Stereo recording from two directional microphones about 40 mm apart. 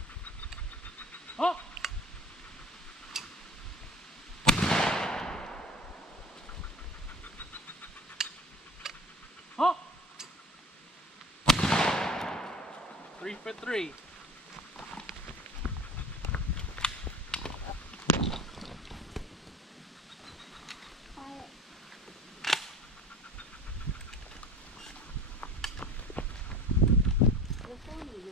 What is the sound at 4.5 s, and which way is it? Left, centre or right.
Fireworks, centre.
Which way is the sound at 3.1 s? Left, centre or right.
Centre.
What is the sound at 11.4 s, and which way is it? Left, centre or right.
Fireworks, centre.